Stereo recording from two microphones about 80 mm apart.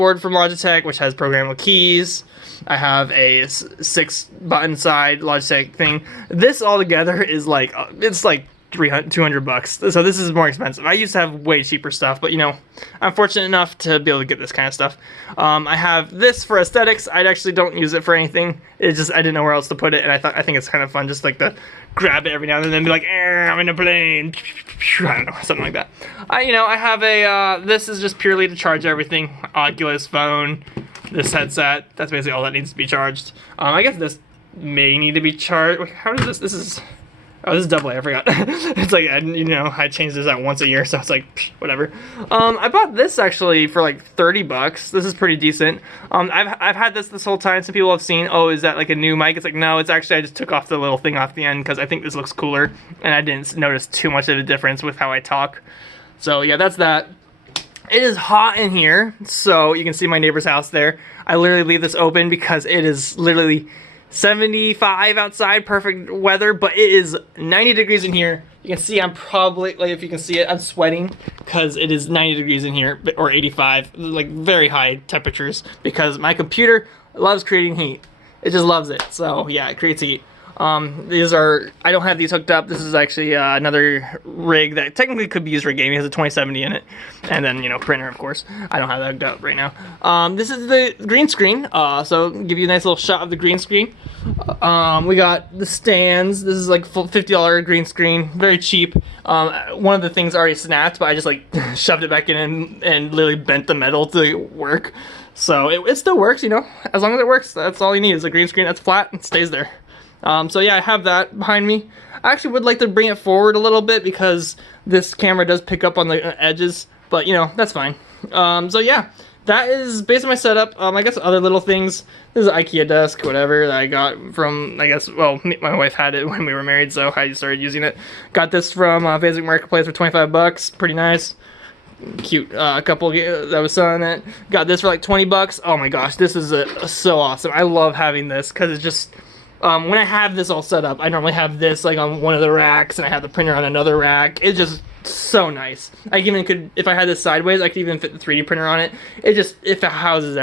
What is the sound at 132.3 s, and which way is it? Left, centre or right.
Speech, left.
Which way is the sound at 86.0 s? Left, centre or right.
Centre.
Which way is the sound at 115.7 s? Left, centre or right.
Left.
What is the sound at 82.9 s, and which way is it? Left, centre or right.
Speech, left.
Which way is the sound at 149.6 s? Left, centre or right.
Left.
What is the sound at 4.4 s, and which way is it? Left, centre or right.
Speech, left.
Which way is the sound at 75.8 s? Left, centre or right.
Left.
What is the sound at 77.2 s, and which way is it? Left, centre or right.
Speech, left.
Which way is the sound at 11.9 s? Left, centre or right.
Left.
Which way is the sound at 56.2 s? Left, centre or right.
Left.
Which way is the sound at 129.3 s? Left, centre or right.
Left.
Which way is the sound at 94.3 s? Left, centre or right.
Left.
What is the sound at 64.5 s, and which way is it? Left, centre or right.
Speech, left.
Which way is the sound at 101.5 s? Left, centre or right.
Left.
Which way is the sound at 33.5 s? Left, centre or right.
Right.